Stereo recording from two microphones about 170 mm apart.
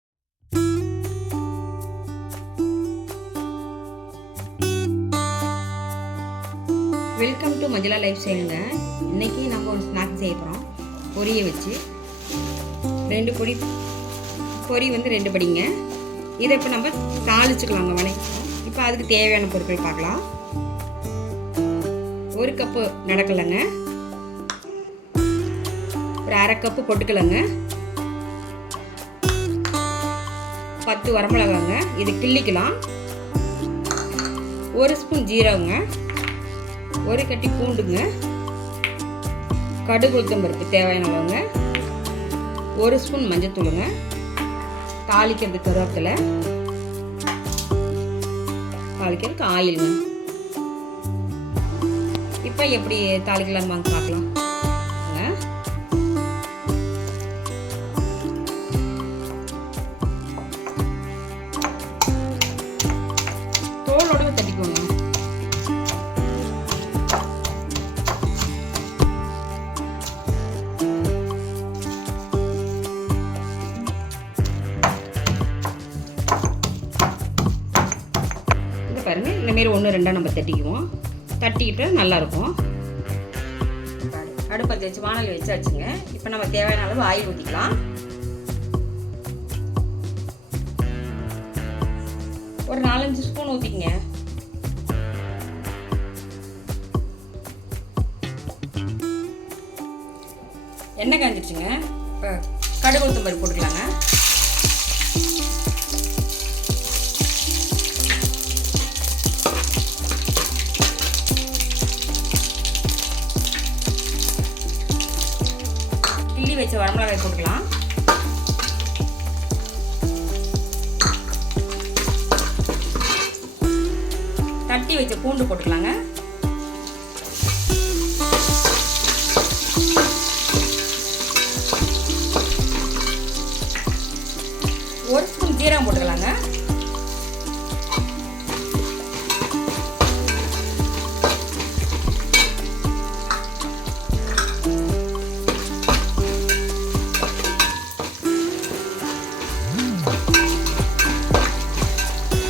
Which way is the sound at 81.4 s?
55° right (ahead or behind).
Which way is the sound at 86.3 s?
15° left (ahead or behind).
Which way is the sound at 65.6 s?
Centre (ahead or behind).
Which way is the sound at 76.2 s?
25° right (ahead or behind).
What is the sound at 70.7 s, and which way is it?
Music, centre (ahead or behind).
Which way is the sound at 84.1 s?
20° left (ahead or behind).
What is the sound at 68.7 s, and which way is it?
Music, centre (ahead or behind).